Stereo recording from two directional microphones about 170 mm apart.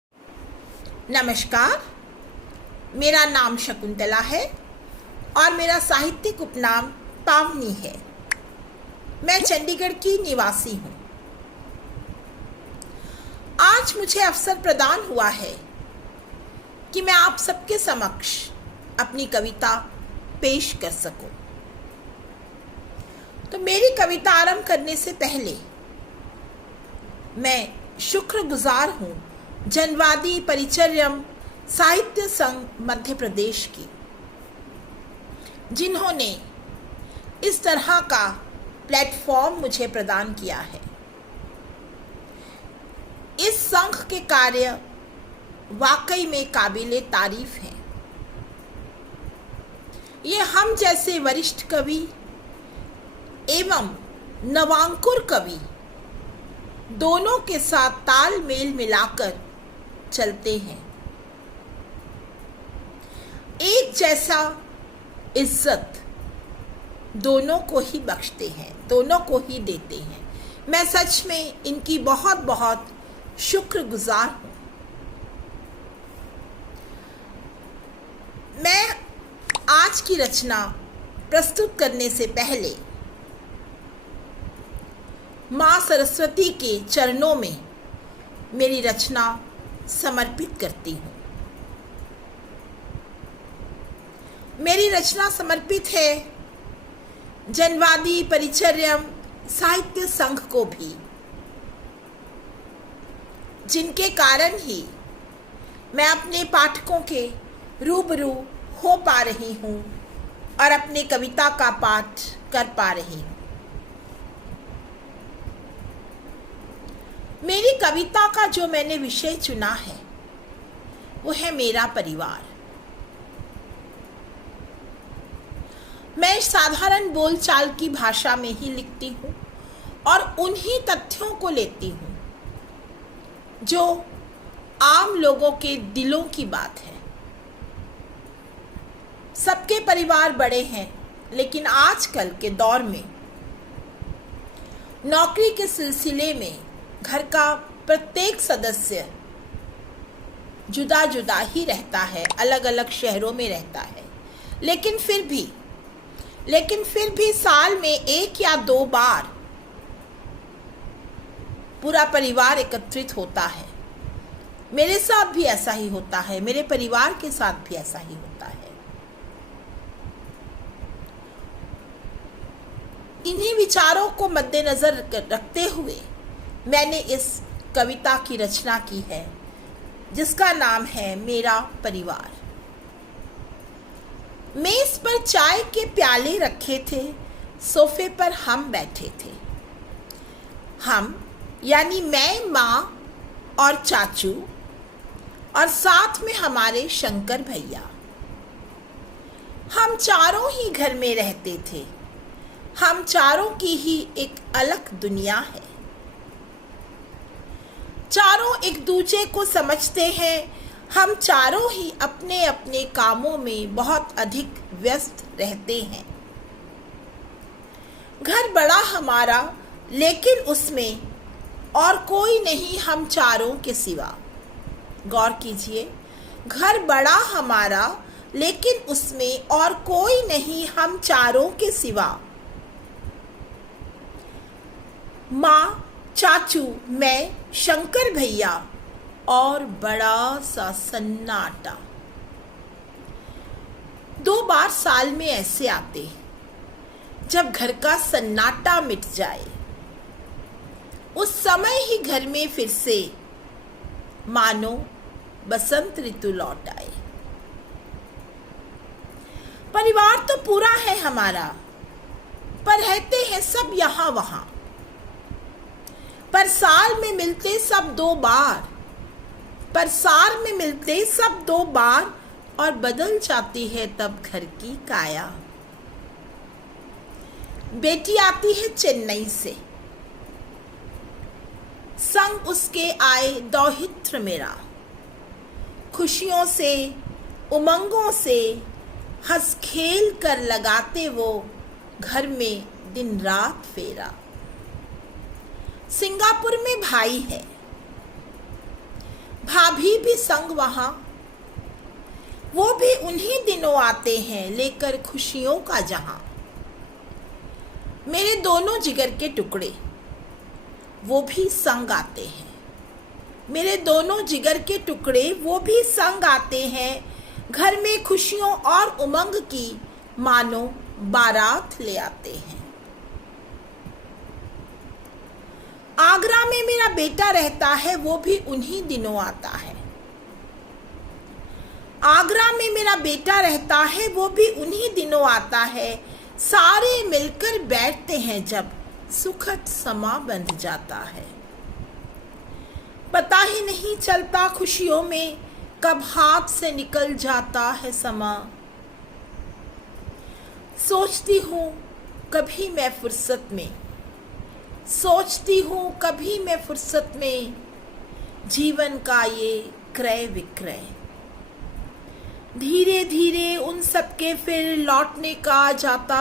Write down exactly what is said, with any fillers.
नमस्कार, मेरा नाम शकुंतला है और मेरा साहित्यिक उपनाम पावनी है। मैं चंडीगढ़ की निवासी हूँ। आज मुझे अवसर प्रदान हुआ है कि मैं आप सबके समक्ष अपनी कविता पेश कर सकूं। तो मेरी कविता आरंभ करने से पहले मैं शुक्रगुजार हूँ जनवादी परिचर्यम साहित्य संघ मध्य प्रदेश की, जिन्होंने इस तरह का प्लेटफॉर्म मुझे प्रदान किया है। इस संघ के कार्य वाकई में काबिले तारीफ हैं। ये हम जैसे वरिष्ठ कवि एवं नवांकुर कवि दोनों के साथ तालमेल मिलाकर चलते हैं। एक जैसा इज्जत दोनों को ही बख्शते हैं, दोनों को ही देते हैं। मैं सच में इनकी बहुत बहुत शुक्रगुजार हूँ। मैं आज की रचना प्रस्तुत करने से पहले माँ सरस्वती के चरणों में मेरी रचना समर्पित करती हूँ। मेरी रचना समर्पित है जनवादी परिचर्यम साहित्य संघ को भी, जिनके कारण ही मैं अपने पाठकों के रूबरू हो पा रही हूँ और अपने कविता का पाठ कर पा रही हूँ। मेरी कविता का जो मैंने विषय चुना है वो है मेरा परिवार। मैं साधारण बोलचाल की भाषा में ही लिखती हूँ और उन्हीं तथ्यों को लेती हूँ जो आम लोगों के दिलों की बात है। सबके परिवार बड़े हैं, लेकिन आजकल के दौर में नौकरी के सिलसिले में घर का प्रत्येक सदस्य जुदा जुदा ही रहता है, अलग अलग शहरों में रहता है। लेकिन फिर भी लेकिन फिर भी साल में एक या दो बार पूरा परिवार एकत्रित होता है। मेरे साथ भी ऐसा ही होता है, मेरे परिवार के साथ भी ऐसा ही होता है। इन्हीं विचारों को मद्देनजर रखते हुए मैंने इस कविता की रचना की है, जिसका नाम है मेरा परिवार। मेज पर चाय के प्याले रखे थे, सोफे पर हम बैठे थे। हम यानी मैं, माँ और चाचू, और साथ में हमारे शंकर भैया। हम चारों ही घर में रहते थे। हम चारों की ही एक अलग दुनिया है। चारों एक दूसरे को समझते हैं। हम चारों ही अपने अपने कामों में बहुत अधिक व्यस्त रहते हैं। घर बड़ा हमारा, लेकिन उसमें और कोई नहीं हम चारों के सिवा। गौर कीजिए, घर बड़ा हमारा, लेकिन उसमें और कोई नहीं हम चारों के सिवा। माँ, चाचू, मैं, शंकर भैया और बड़ा सा सन्नाटा। दो बार साल में ऐसे आते जब घर का सन्नाटा मिट जाए। उस समय ही घर में फिर से मानो बसंत ऋतु लौट आए। परिवार तो पूरा है हमारा, पर रहते हैं सब यहाँ वहाँ। पर साल में मिलते सब दो बार पर साल में मिलते सब दो बार और बदल जाती है तब घर की काया। बेटी आती है चेन्नई से, संग उसके आए दौहित्र मेरा। खुशियों से, उमंगों से हंस खेल कर लगाते वो घर में दिन रात फेरा। सिंगापुर में भाई है, भाभी भी संग वहाँ। वो भी उन्हीं दिनों आते हैं लेकर खुशियों का जहां। मेरे दोनों जिगर के टुकड़े वो भी संग आते हैं। मेरे दोनों जिगर के टुकड़े वो भी संग आते हैं। घर में खुशियों और उमंग की मानो बारात ले आते हैं। आगरा में मेरा बेटा रहता है, वो भी उन्हीं दिनों आता है। आगरा में मेरा बेटा रहता है, वो भी उन्हीं दिनों आता है। सारे मिलकर बैठते हैं जब सुखद समा बंध जाता है। पता ही नहीं चलता खुशियों में कब हाथ से निकल जाता है समा। सोचती हूँ कभी मैं फुर्सत में सोचती हूँ कभी मैं फुर्सत में जीवन का ये क्रय विक्रय। धीरे धीरे उन सबके फिर लौटने का जाता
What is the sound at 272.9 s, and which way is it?
A woman's voice, 20° right (ahead or behind).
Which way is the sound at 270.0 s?
20° right (ahead or behind).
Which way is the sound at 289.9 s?
20° right (ahead or behind).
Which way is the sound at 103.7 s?
20° right (ahead or behind).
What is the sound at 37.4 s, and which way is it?
A woman's voice, 25° right (ahead or behind).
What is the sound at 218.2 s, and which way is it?
A woman's voice, 15° right (ahead or behind).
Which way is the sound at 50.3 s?
20° right (ahead or behind).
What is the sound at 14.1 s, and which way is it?
A woman's voice, 20° right (ahead or behind).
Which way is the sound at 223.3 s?
Centre (ahead or behind).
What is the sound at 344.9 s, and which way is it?
A woman's voice, 10° right (ahead or behind).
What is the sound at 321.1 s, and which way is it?
A woman's voice, 20° right (ahead or behind).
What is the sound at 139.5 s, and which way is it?
A woman's voice, 20° right (ahead or behind).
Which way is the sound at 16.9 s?
20° right (ahead or behind).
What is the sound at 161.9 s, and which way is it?
A woman's voice, 20° right (ahead or behind).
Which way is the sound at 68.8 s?
20° right (ahead or behind).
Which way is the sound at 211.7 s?
Centre (ahead or behind).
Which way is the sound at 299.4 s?
15° right (ahead or behind).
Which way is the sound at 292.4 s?
50° right (ahead or behind).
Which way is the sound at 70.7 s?
20° right (ahead or behind).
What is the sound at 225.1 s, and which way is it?
A woman's voice, centre (ahead or behind).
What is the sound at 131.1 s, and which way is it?
A woman's voice, 20° right (ahead or behind).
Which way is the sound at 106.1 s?
20° right (ahead or behind).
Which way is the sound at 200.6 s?
15° right (ahead or behind).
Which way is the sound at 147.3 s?
15° right (ahead or behind).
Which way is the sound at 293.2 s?
15° right (ahead or behind).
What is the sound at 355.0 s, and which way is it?
A woman's voice, 20° right (ahead or behind).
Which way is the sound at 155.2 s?
20° right (ahead or behind).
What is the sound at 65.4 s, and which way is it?
A woman's voice, centre (ahead or behind).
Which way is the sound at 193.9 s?
20° right (ahead or behind).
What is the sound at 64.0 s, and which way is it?
A woman's voice, 20° right (ahead or behind).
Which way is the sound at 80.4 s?
20° right (ahead or behind).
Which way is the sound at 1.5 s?
20° right (ahead or behind).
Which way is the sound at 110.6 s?
15° right (ahead or behind).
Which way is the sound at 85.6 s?
20° right (ahead or behind).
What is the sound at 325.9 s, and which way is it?
A woman's voice, 15° right (ahead or behind).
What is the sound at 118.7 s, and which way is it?
A woman's voice, 20° right (ahead or behind).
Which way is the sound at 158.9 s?
15° right (ahead or behind).